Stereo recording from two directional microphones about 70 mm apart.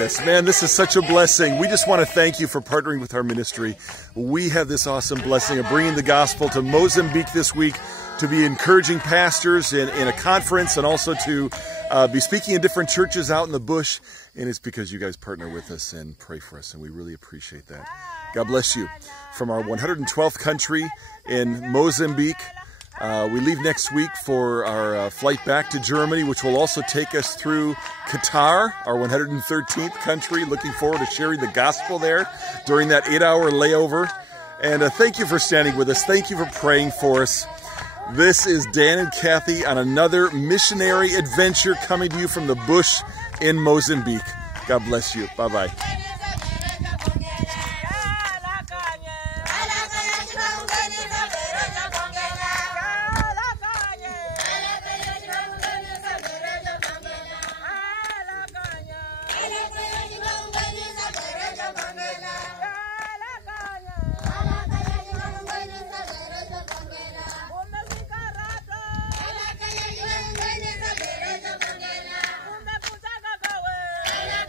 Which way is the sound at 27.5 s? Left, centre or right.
Right.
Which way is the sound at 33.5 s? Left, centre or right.
Right.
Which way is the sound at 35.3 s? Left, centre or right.
Right.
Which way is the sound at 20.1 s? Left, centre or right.
Right.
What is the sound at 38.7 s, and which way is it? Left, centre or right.
Speech, right.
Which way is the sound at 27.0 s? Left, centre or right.
Right.